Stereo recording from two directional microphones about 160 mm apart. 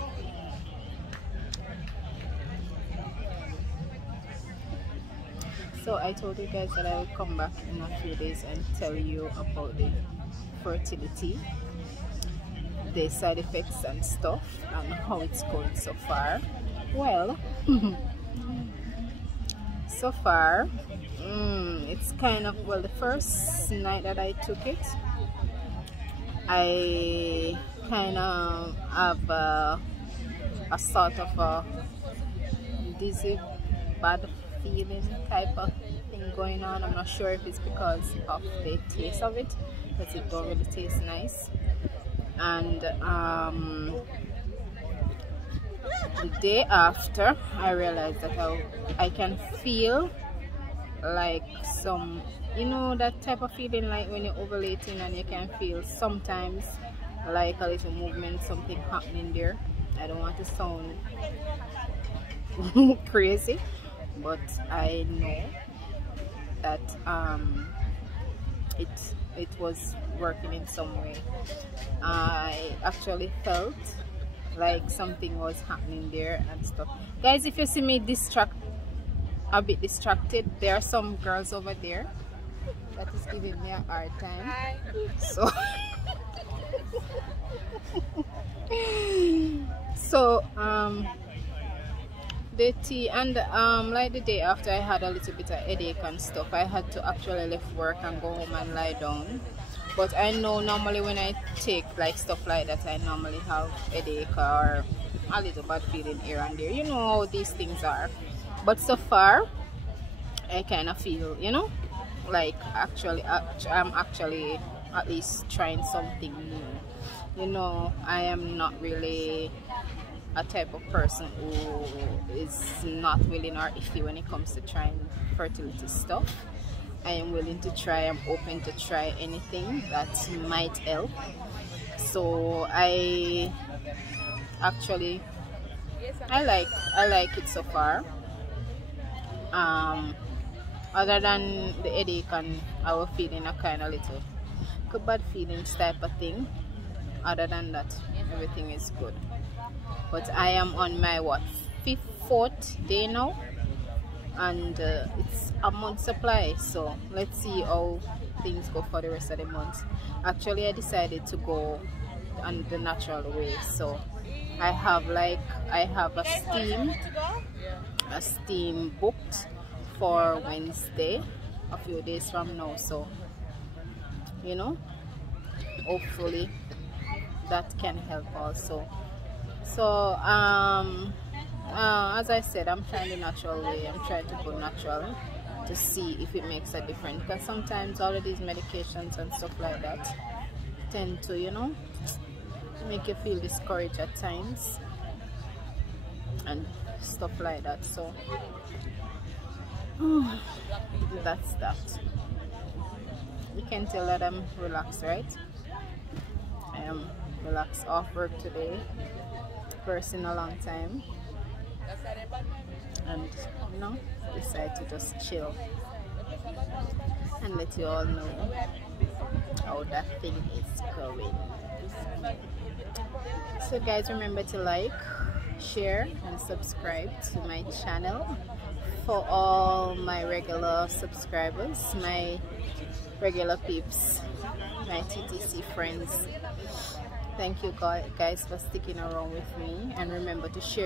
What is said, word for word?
So I told you guys that I will come back in a few days and tell you about the fertility, the side effects and stuff, and how it's going so far. Well, so far mm, it's kind of, well, the first night that I took it, I kind of have a, a sort of a dizzy, bad feeling type of thing going on. I'm not sure if it's because of the taste of it, because it don't really taste nice. And um, the day after, I realized that I, I can feel like some, you know, that type of feeling like when you're ovulating and you can feel sometimes like a little movement, something happening there. I don't want to sound crazy, but I know that um, it it was working in some way. I actually felt like something was happening there and stuff. Guys, if you see me distract a bit distracted, there are some girls over there that is giving me a hard time. Hi. So so um the tea, and um like the day after, I had a little bit of headache and stuff. I had to actually leave work and go home and lie down. But I know normally when I take like stuff like that, I normally have headache or a little bad feeling here and there. You know how these things are. But so far, I kind of feel, you know, like actually I'm actually at least trying something new. You know, I am not really a type of person who is not willing or iffy when it comes to trying fertility stuff. I am willing to try, I'm open to try anything that might help. So I actually I like I like it so far. Um other than the headache and I was feeling a kind of little bad feelings type of thing, other than that, everything is good. But I am on my what fifth fourth day now, and uh, it's a month supply, so let's see how things go for the rest of the month. Actually, I decided to go on the natural way, so I have like I have a steam a steam booked for Wednesday, a few days from now. So you know, hopefully that can help also. So um uh, as I said, I'm trying the natural way. I'm trying to go natural to see if it makes a difference, because sometimes all of these medications and stuff like that tend to, you know, make you feel discouraged at times and stuff like that. So that's that. You can tell that I'm relaxed, right? I am relaxed off work today, first in a long time, and you know, decide to just chill and let you all know how that thing is going. So guys, remember to like, share and subscribe to my channel. For all my regular subscribers, my regular peeps, my T T C friends, thank you guys for sticking around with me, and remember to share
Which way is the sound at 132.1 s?
10° left (ahead or behind).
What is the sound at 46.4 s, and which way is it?
Speech, 10° left (ahead or behind).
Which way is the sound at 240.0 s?
10° left (ahead or behind).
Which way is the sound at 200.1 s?
10° left (ahead or behind).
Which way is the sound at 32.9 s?
15° left (ahead or behind).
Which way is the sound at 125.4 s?
10° left (ahead or behind).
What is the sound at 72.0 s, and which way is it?
Speech, 10° left (ahead or behind).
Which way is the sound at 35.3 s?
15° left (ahead or behind).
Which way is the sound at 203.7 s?
10° left (ahead or behind).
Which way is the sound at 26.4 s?
15° left (ahead or behind).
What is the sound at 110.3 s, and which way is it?
Speech, 5° left (ahead or behind).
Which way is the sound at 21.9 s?
15° left (ahead or behind).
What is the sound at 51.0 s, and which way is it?
Speech, 10° left (ahead or behind).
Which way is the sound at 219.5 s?
5° left (ahead or behind).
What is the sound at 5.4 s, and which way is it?
Speech, 15° left (ahead or behind).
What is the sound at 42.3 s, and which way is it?
A woman's voice, 10° left (ahead or behind).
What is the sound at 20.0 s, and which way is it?
Speech, 15° left (ahead or behind).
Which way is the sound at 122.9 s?
10° left (ahead or behind).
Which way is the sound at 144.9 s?
10° left (ahead or behind).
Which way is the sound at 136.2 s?
10° left (ahead or behind).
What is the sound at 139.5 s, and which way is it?
Speech, 5° left (ahead or behind).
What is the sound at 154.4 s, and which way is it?
Speech, 5° left (ahead or behind).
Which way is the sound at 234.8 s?
5° left (ahead or behind).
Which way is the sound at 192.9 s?
10° left (ahead or behind).